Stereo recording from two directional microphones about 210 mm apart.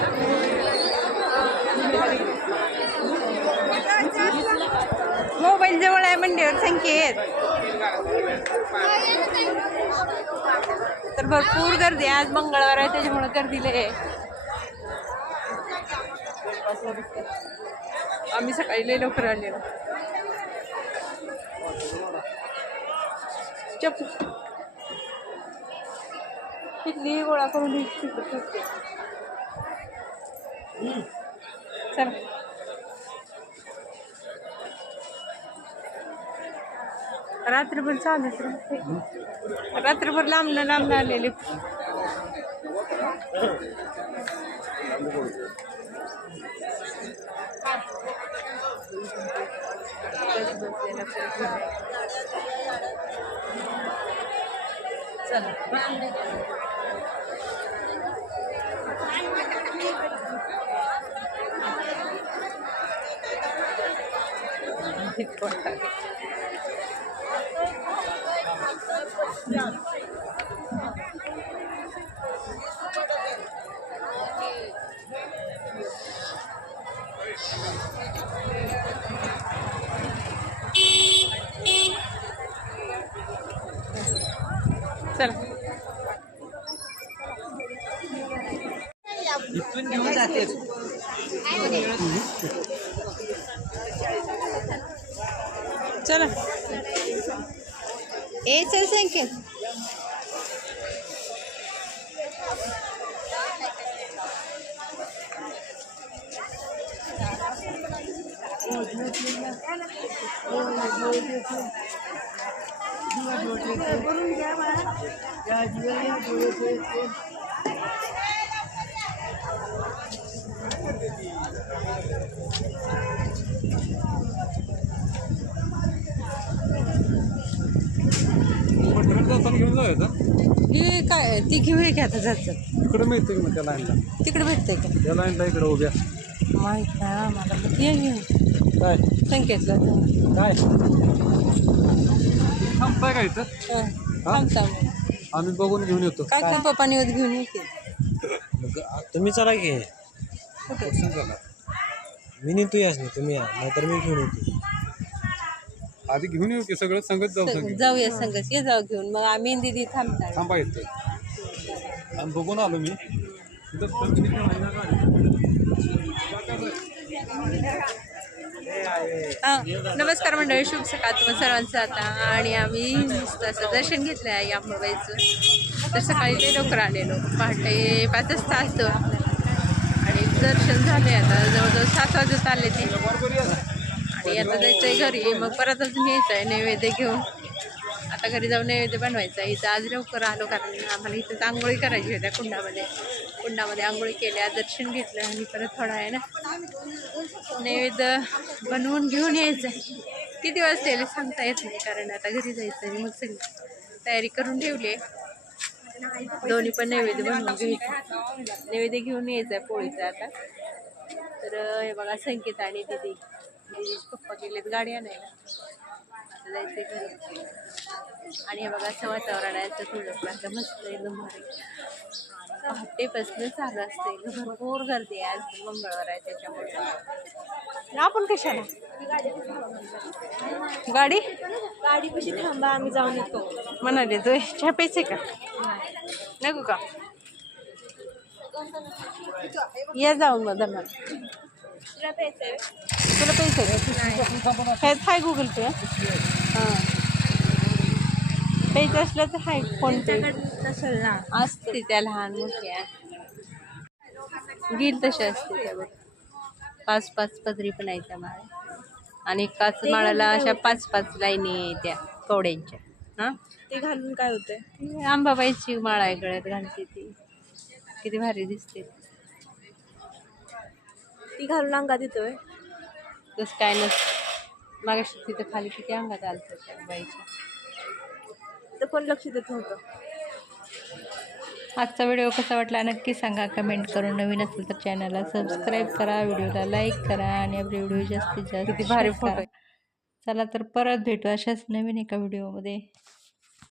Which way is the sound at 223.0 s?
5° right (ahead or behind).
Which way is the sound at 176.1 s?
5° right (ahead or behind).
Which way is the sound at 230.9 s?
25° left (ahead or behind).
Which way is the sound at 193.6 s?
5° right (ahead or behind).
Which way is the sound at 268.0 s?
Centre (ahead or behind).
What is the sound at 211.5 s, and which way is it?
Speech, 10° right (ahead or behind).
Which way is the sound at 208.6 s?
5° right (ahead or behind).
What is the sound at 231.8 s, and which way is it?
A woman's voice, 25° right (ahead or behind).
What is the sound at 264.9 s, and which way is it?
Speech, 5° left (ahead or behind).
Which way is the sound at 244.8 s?
Centre (ahead or behind).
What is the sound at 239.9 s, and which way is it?
A woman's voice, 5° left (ahead or behind).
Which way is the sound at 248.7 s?
5° left (ahead or behind).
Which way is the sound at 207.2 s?
55° right (ahead or behind).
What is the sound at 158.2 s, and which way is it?
Speech, 25° right (ahead or behind).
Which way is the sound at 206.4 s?
5° right (ahead or behind).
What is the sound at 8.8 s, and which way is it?
Chatter, 35° right (ahead or behind).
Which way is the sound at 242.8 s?
40° left (ahead or behind).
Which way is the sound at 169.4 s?
5° right (ahead or behind).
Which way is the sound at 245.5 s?
55° left (ahead or behind).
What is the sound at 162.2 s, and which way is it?
Speech, 35° right (ahead or behind).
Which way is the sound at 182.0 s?
5° right (ahead or behind).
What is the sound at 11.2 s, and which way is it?
Chatter, centre (ahead or behind).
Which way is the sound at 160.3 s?
35° right (ahead or behind).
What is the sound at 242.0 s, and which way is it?
A woman's voice, 45° right (ahead or behind).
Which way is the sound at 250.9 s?
40° right (ahead or behind).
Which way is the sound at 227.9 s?
5° left (ahead or behind).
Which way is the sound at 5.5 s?
Centre (ahead or behind).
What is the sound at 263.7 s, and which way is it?
Speech, 35° left (ahead or behind).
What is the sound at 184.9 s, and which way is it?
Speech, centre (ahead or behind).